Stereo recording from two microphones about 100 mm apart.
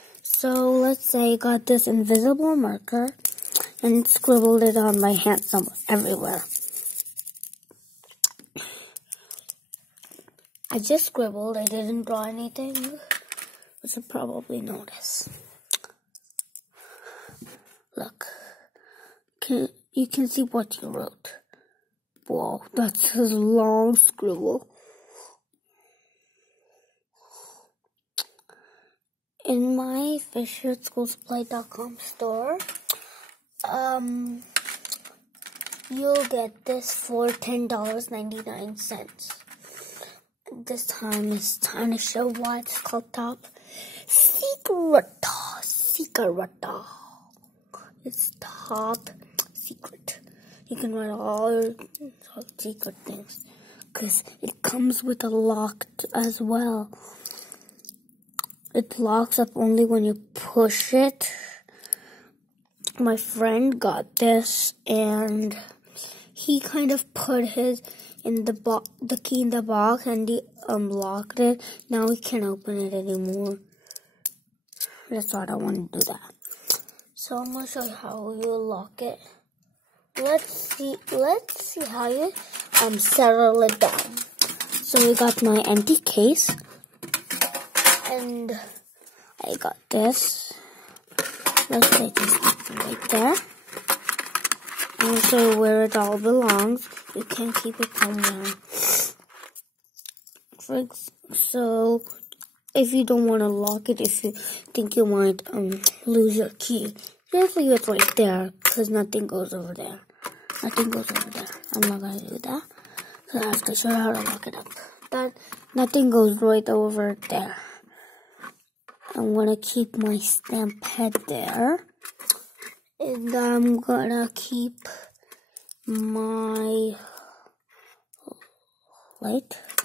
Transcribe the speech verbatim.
So let's say I got this invisible marker and scribbled it on my hand somewhere, everywhere. I just scribbled, I didn't draw anything, which you'll probably notice. Look, can, you can see what you wrote. Wow, that's his long scribble. In my Fisher School Supply dot com store, um, you'll get this for ten dollars and ninety-nine cents. This time it's time to show why it's called Top Secret. Secret. It's top secret. You can write all your top secret things because it comes with a lock as well. It locks up only when you push it. My friend got this and he kind of put his in the bo the key in the box and he unlocked it. Now we can't open it anymore. That's why I don't want to do that. So I'm gonna show you how you lock it. Let's see. Let's see how you um settle it down. So we got my empty case. And I got this. Let's say just right there. And so where it all belongs, you can keep it somewhere. So if you don't want to lock it, if you think you might um lose your key, just leave it right there, because nothing goes over there. Nothing goes over there. I'm not gonna do that. So I have to show you how to lock it up. That nothing goes right over there. I'm gonna keep my stamp head there, and I'm gonna keep my light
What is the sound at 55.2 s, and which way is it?
Speech, 20° left (ahead or behind).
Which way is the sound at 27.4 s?
50° left (ahead or behind).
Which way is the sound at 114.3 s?
20° right (ahead or behind).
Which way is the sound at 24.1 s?
15° left (ahead or behind).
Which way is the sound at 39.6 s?
70° right (ahead or behind).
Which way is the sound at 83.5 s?
55° right (ahead or behind).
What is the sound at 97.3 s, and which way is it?
Speech, centre (ahead or behind).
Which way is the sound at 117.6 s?
40° left (ahead or behind).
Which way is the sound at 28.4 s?
5° left (ahead or behind).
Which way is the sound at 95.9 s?
15° right (ahead or behind).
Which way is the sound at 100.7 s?
40° left (ahead or behind).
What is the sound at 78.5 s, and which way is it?
Speech, 60° right (ahead or behind).